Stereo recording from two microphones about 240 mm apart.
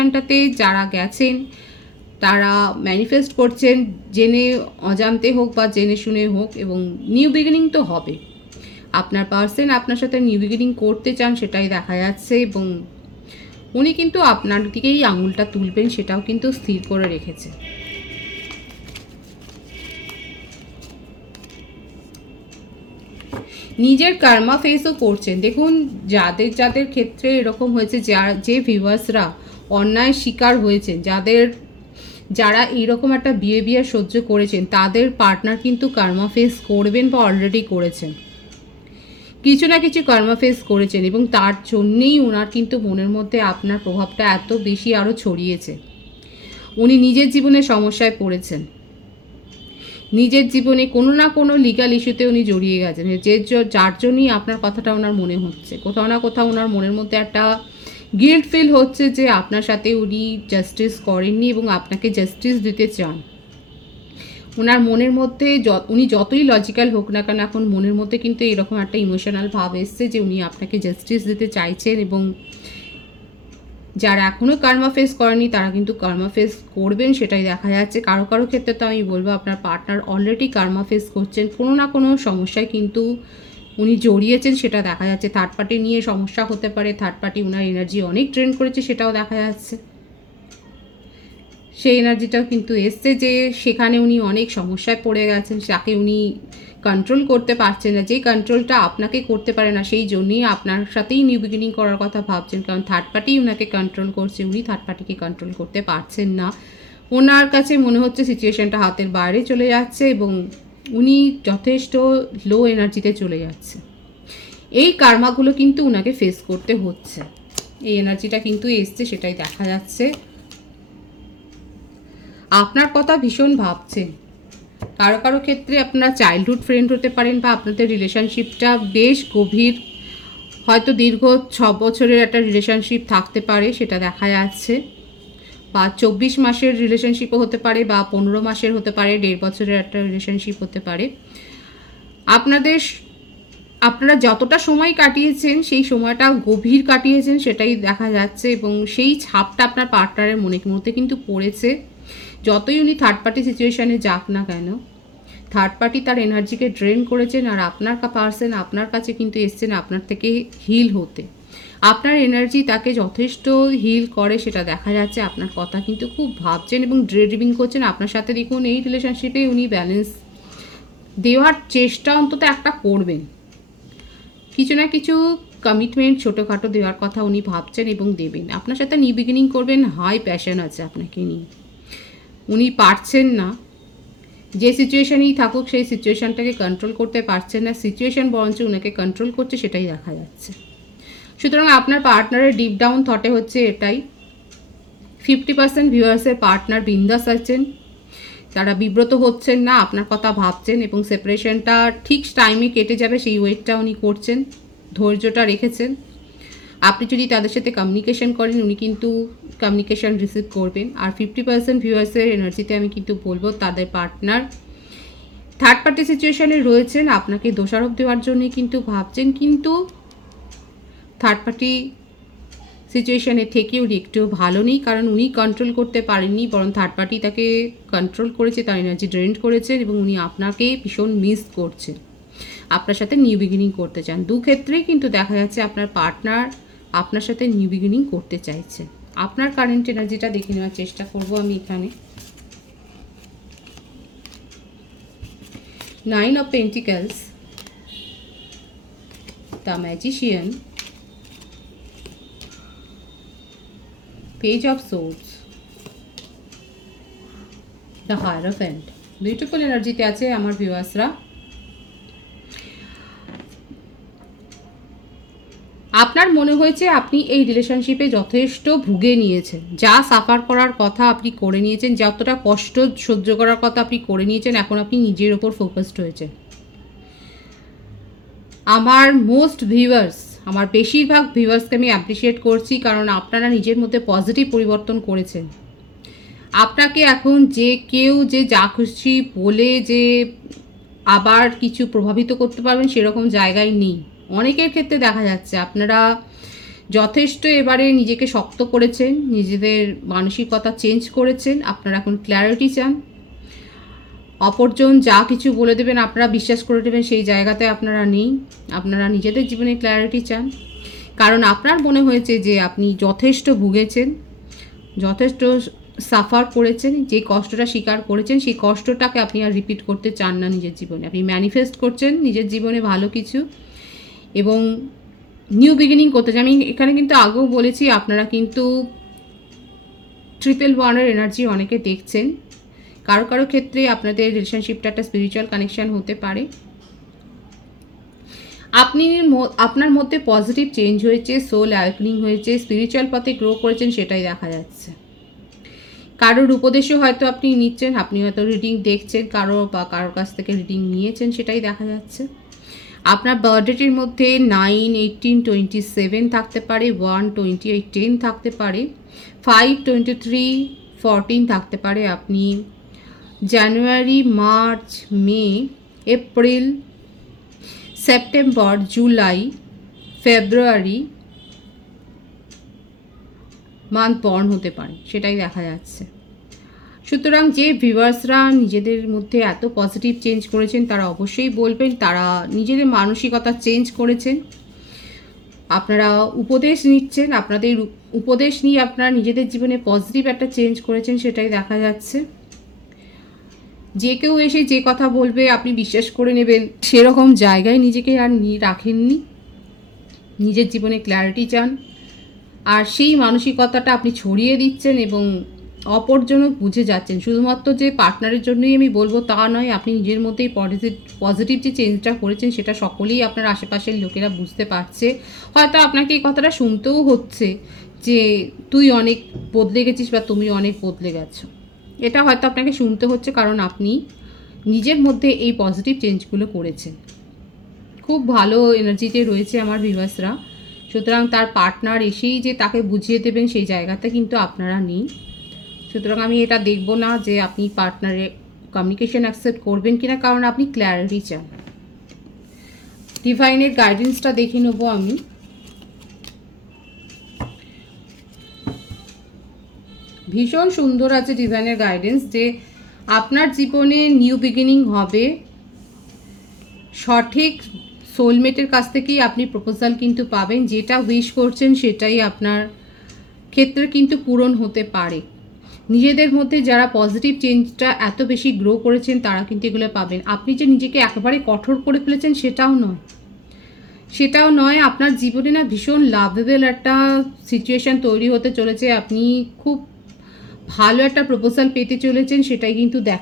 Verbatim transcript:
টাতে যারা গেছেন তারা ম্যানিফেস্ট করছেন, জেনে অজান্তে হোক বা জেনে শুনে হোক, এবং নিউ বিগিনিং তো হবে। আপনার পার্সন আপনার সাথে নিউ বিগিনিং করতে চান, সেটাই দেখা যাচ্ছে, এবং উনি কিন্তু আপনার দিকেই আঙুলটা তুলবেন, সেটাও কিন্তু স্থির করে রেখেছে। নিজের কার্মা ফেসও করছেন। দেখুন, যাদের যাদের ক্ষেত্রে এরকম হয়েছে, যা যে ভিউয়ার্সরা অন্যায় শিকার হয়েছেন, যাদের যারা এইরকম একটা বিহেভিয়ার সহ্য করেছেন, তাদের পার্টনার কিন্তু কার্মা ফেস করবেন বা অলরেডি করেছেন, কিছু না কিছু কার্মা ফেস করেছেন, এবং তার জন্যেই ওনার কিন্তু মনের মধ্যে আপনার প্রভাবটা এত বেশি আরও ছড়িয়েছে। উনি নিজের জীবনে সমস্যায় পড়েছেন, নিজের জীবনে কোনো না কোনো লিগাল ইস্যুতে উনি জড়িয়ে গেছেন, যে যার জন্যই আপনার কথাটা ওনার মনে হচ্ছে। কোথাও না কোথাও ওনার মনের মধ্যে একটা গিল্ট ফিল হচ্ছে যে আপনার সাথে উনি জাস্টিস করেননি এবং আপনাকে জাস্টিস দিতে চান। ওনার মনের মধ্যে উনি যতই লজিক্যাল হোক না কেন, এখন মনের মধ্যে কিন্তু এরকম একটা ইমোশনাল ভাব এসছে যে উনি আপনাকে জাস্টিস দিতে চাইছেন, এবং যারা এখনও কার্মা ফেস করেনি তারা কিন্তু কার্মা ফেস করবেন, সেটাই দেখা যাচ্ছে। কারো কারো ক্ষেত্রে তো আমি বলবো আপনার পার্টনার অলরেডি কার্মা ফেস করছেন, কোনো না কোনো সমস্যায় কিন্তু উনি জড়িয়েছেন, সেটা দেখা যাচ্ছে। থার্ড পার্টি নিয়ে সমস্যা হতে পারে, থার্ড পার্টি ওনার এনার্জি অনেক ড্রেন করেছে, সেটাও দেখা যাচ্ছে। সেই এনার্জিটাও কিন্তু এসছে যে সেখানে উনি অনেক সমস্যায় পড়ে গেছেন, যাকে উনি কন্ট্রোল করতে পারছেন না, যে কন্ট্রোলটা আপনাকে করতে পারে না, সেই জন্যই আপনার সাথেই নিউ বিগিনিং করার কথা ভাবছেন, কারণ থার্ড পার্টি ওনাকে কন্ট্রোল করছে, উনি থার্ড পার্টিকে কন্ট্রোল করতে পারছেন না। ওনার কাছে মনে হচ্ছে সিচুয়েশনটা হাতের বাইরে চলে যাচ্ছে এবং উনি যথেষ্ট লো এনার্জিতে চলে যাচ্ছে। এই কার্মাগুলো কিন্তু ওনাকে ফেস করতে হচ্ছে, এই এনার্জিটা কিন্তু এসছে, সেটাই দেখা যাচ্ছে। আপনার কথা ভীষণ ভাবছেন, কারো কারো ক্ষেত্রে আপনারা চাইল্ডহুড ফ্রেন্ড হতে পারেন, বা আপনাদের রিলেশনশিপটা বেশ গভীর, হয়তো দীর্ঘ ছ বছরের একটা রিলেশনশিপ থাকতে পারে, সেটা দেখা যাচ্ছে, বা চব্বিশ মাসের রিলেশনশিপও হতে পারে, বা পনেরো মাসের হতে পারে, দেড় বছরের একটা রিলেশনশিপ হতে পারে। আপনাদের আপনারা যতটা সময় কাটিয়েছেন সেই সময়টা গভীর কাটিয়েছেন, সেটাই দেখা যাচ্ছে, এবং সেই ছাপটা আপনার পার্টনারের মনের মধ্যে কিন্তু পড়েছে। যতই উনি থার্ড পার্টি সিচুয়েশানে যাক না কেন, থার্ড পার্টি তার এনার্জিকে ড্রেন করেছেন, আর আপনার পার্সন আপনার কাছে কিন্তু এসছেন আপনার থেকে হিল হতে। আপনার এনার্জি তাকে যথেষ্ট হিল করে, সেটা দেখা যাচ্ছে। আপনার কথা কিন্তু খুব ভাবছেন এবং ড্রিমিং করছেন আপনার সাথে। দেখুন, এই রিলেশনশিপে উনি ব্যালেন্স দেওয়ার চেষ্টা অন্তত একটা করবেন, কিছু না কিছু কমিটমেন্ট ছোটোখাটো দেওয়ার কথা উনি ভাবছেন এবং দেবেন। আপনার সাথে নিউ বিগিনিং করবেন, হাই প্যাশন আছে আপনাকে নিয়ে। উনি পারছেন না, যে সিচুয়েশানেই থাকুক সেই সিচুয়েশানটাকে কন্ট্রোল করতে পারছেন না, সিচুয়েশান বরঞ্চ ওনাকে কন্ট্রোল করছে, সেটাই দেখা যাচ্ছে। সুতরাং আপনার পার্টনারের ডিপ ডাউন থটে হচ্ছে এটাই। ফিফটি পার্সেন্ট ভিউয়ার্সের পার্টনার বিন্দাস আছেন, তারা বিব্রত হচ্ছেন না, আপনার কথা ভাবছেন, এবং সেপারেশনটা ঠিক টাইমে কেটে যাবে সেই ওয়েটটা উনি করছেন, ধৈর্যটা রেখেছেন। আপনি যদি তাদের সাথে কমিউনিকেশন করেন, উনি কিন্তু কমিউনিকেশন রিসিভ করবেন। আর ফিফটি পার্সেন্ট ভিউয়ার্সের এনার্জিতে আমি কিন্তু বলবো তাদের পার্টনার থার্ড পার্টি সিচুয়েশানে রয়েছেন, আপনাকে দোষারোপ দেওয়ার জন্যই কিন্তু ভাবছেন, কিন্তু থার্ড পার্টি সিচুয়েশানে থেকে উনি একটু ভালো নেই, কারণ উনি কন্ট্রোল করতে পারেননি, বরং থার্ড পার্টি তাকে কন্ট্রোল করেছে, তার এনার্জি ড্রেন করেছেন, এবং উনি আপনাকে ভীষণ মিস করছেন, আপনার সাথে নিউ বিগিনিং করতে চান। দু ক্ষেত্রেই কিন্তু দেখা যাচ্ছে আপনার পার্টনার আপনার সাথে নিউ বিগিনিং করতে চাইছে। আপনার কারেন্ট এনার্জিটা দেখে নেওয়ার চেষ্টা করব আমি এখানে। Nine of Pentacles, the Magician, Page of Swords, the Hierophant. Beautiful energy te ache amar viewers ra. আপনার মনে হয়েছে আপনি এই রিলেশনশিপে যথেষ্ট ভুগে নিয়েছেন, যা সাফার করার কথা আপনি করে নিয়েছেন, যতটা কষ্ট সহ্য করার কথা আপনি করে নিয়েছেন, এখন আপনি নিজের ওপর ফোকাসড হয়েছেন। আমার মোস্ট ভিউয়ার্স, আমার বেশিরভাগ ভিউয়ার্সকে আমি অ্যাপ্রিসিয়েট করছি, কারণ আপনারা নিজের মধ্যে পজিটিভ পরিবর্তন করেছেন। আপনাকে এখন যে কেউ যে যা খুশি বলে যে আবার কিছু প্রভাবিত করতে পারবেন সেরকম জায়গায় নেই। অনেকের ক্ষেত্রে দেখা যাচ্ছে আপনারা যথেষ্ট এবারে নিজেকে শক্ত করেছেন, নিজেদের মানসিকতা চেঞ্জ করেছেন, আপনারা এখন ক্ল্যারিটি চান। অপরজন যা কিছু বলে দেবেন আপনারা বিশ্বাস করে দেবেন সেই জায়গাতে আপনারা নেই, আপনারা নিজেদের জীবনে ক্ল্যারিটি চান। কারণ আপনার মনে হয়েছে যে আপনি যথেষ্ট ভুগেছেন, যথেষ্ট সাফার করেছেন, যে কষ্টটা স্বীকার করেছেন সেই কষ্টটাকে আপনি আর রিপিট করতে চান না নিজের জীবনে। আপনি ম্যানিফেস্ট করছেন নিজের জীবনে ভালো কিছু এবং নিউ বিগিনিং করতে চান। আমি এখানে কিন্তু আগেও বলেছি আপনারা কিন্তু ট্রিপল ওয়ানের এনার্জি অনেকে দেখছেন। কারো কারো ক্ষেত্রে আপনাদের রিলেশনশিপটা একটা স্পিরিচুয়াল কানেকশান হতে পারে। আপনি আপনার মধ্যে পজিটিভ চেঞ্জ হয়েছে, সোল অ্যাওয়েকনিং হয়েছে, স্পিরিচুয়াল পথে গ্রো করেছেন, সেটাই দেখা যাচ্ছে। কারোর উপদেশও হয়তো আপনি নিচ্ছেন, আপনি হয়তো রিডিং দেখছেন কারো বা কারোর কাছ থেকে রিডিং নিয়েছেন, সেটাই দেখা যাচ্ছে। আপনার বার্থডেটির মধ্যে নাইন এইটিন টোয়েন্টি সেভেন থাকতে পারে, ওয়ান টোয়েন্টি এইট টেন থাকতে পারে, ফাইভ টোয়েন্টি থ্রি ফোরটিন থাকতে পারে। আপনি জানুয়ারি, মার্চ, মে, April, September, July, February month born হতে পারে, সেটাই দেখা যাচ্ছে। সুতরাং যে ভিউয়ার্সরা নিজেদের মধ্যে এত পজিটিভ চেঞ্জ করেছেন তারা অবশ্যই বলবেন তারা নিজেদের মানসিকতা চেঞ্জ করেছেন। আপনারা উপদেশ নিচ্ছেন, আপনাদের উপদেশ নিয়ে আপনারা নিজেদের জীবনে পজিটিভ একটা চেঞ্জ করেছেন, সেটাই দেখা যাচ্ছে। যে কেউ এসে যে কথা বলবে আপনি বিশ্বাস করে নেবেন সেরকম জায়গায় নিজেকে আর রাখেননি, নিজের জীবনে ক্ল্যারিটি চান, আর সেই মানসিকতাটা আপনি ছড়িয়ে দিচ্ছেন এবং অপরজনক বুঝে যাচ্ছেন। শুধুমাত্র যে পার্টনারের জন্যই আমি বলবো তা নয়, আপনি নিজের মধ্যেই পজিটিভ পজিটিভ যে চেঞ্জটা করেছেন সেটা সকলেই আপনার আশেপাশের লোকেরা বুঝতে পারছে। হয়তো আপনাকে এই কথাটা শুনতেও হচ্ছে যে তুই অনেক বদলে গেছিস বা তুমি অনেক বদলে গেছো, এটা হয়তো আপনাকে শুনতে হচ্ছে কারণ আপনি নিজের মধ্যে এই পজিটিভ চেঞ্জগুলো করেছেন। খুব ভালো এনার্জিতে রয়েছে আমার ভিউয়ার্সরা। সুতরাং তার পার্টনার এসেই যে তাকে বুঝিয়ে দেবেন সেই জায়গাতে কিন্তু আপনারা নেই। সুতরাং আমি এটা দেখব না যে আপনি পার্টনারের কমিউনিকেশন অ্যাকসেপ্ট করবেন কিনা, কারণ আপনি ক্ল্যারিটি চান। ডিভাইনের গাইডেন্সটা দেখে নেবো আমি। ভীষণ সুন্দর আছে ডিভাইনের গাইডেন্স যে আপনার জীবনে নিউ বিগিনিং হবে। সঠিক সোলমেটের কাছ থেকেই আপনি প্রপোজাল কিন্তু পাবেন, যেটা উইশ করছেন সেটাই আপনার ক্ষেত্রে কিন্তু পূরণ হতে পারে। নিজেদের মধ্যে যারা পজিটিভ চেঞ্জটা এত বেশি গ্রো করেছেন তারা কিন্তু এগুলো পাবেন। আপনি যে নিজেকে একেবারে কঠোর করে ফেলেছেন সেটাও নয়, সেটাও নয় আপনার জীবনে না ভীষণ লাভেবল একটা সিচুয়েশান তৈরি হতে চলেছে। আপনি খুব ভালো একটা প্রপোজাল পেতে চলেছেন, সেটাই কিন্তু দেখ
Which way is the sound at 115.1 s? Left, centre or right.
Left.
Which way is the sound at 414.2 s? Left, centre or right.
Left.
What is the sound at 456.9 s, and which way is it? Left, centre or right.
A woman's voice, left.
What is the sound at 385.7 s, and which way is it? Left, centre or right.
A woman's voice, left.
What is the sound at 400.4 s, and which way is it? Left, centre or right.
Speech, left.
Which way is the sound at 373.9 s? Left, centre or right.
Left.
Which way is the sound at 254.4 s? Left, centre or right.
Left.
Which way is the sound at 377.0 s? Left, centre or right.
Left.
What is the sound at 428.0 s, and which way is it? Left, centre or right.
A woman's voice, left.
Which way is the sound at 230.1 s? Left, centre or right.
Left.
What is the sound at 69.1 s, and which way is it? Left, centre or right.
A woman's voice, left.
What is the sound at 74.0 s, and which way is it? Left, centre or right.
A woman's voice, left.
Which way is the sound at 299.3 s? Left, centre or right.
Left.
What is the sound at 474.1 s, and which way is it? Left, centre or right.
A woman's voice, left.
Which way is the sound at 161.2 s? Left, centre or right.
Left.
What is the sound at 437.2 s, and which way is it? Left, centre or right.
A woman's voice, left.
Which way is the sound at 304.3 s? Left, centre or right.
Left.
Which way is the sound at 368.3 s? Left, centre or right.
Left.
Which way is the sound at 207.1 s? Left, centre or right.
Left.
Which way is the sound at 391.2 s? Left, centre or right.
Left.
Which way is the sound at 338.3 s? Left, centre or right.
Left.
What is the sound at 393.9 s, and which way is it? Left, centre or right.
Speech, left.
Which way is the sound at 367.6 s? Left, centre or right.
Left.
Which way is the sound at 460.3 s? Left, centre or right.
Left.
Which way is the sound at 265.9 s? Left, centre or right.
Left.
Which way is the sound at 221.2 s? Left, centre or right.
Left.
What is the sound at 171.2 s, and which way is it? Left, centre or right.
A woman's voice, left.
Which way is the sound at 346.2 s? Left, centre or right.
Left.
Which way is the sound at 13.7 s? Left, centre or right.
Left.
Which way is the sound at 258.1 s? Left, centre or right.
Left.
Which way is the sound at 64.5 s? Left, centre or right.
Left.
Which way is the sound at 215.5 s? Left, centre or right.
Left.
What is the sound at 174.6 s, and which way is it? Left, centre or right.
A woman's voice, left.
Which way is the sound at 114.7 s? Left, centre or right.
Left.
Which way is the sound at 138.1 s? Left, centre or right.
Left.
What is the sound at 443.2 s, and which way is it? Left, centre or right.
A woman's voice, left.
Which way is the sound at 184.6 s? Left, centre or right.
Left.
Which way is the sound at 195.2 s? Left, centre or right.
Left.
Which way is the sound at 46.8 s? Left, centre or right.
Left.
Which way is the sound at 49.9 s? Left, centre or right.
Left.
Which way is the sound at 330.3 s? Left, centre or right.
Left.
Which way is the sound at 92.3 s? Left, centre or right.
Left.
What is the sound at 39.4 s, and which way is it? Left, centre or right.
Speech, left.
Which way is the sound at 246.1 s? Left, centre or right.
Left.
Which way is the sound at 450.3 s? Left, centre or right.
Left.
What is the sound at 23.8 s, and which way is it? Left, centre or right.
Speech, left.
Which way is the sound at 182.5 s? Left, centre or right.
Left.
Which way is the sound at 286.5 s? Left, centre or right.
Left.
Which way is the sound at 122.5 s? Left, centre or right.
Left.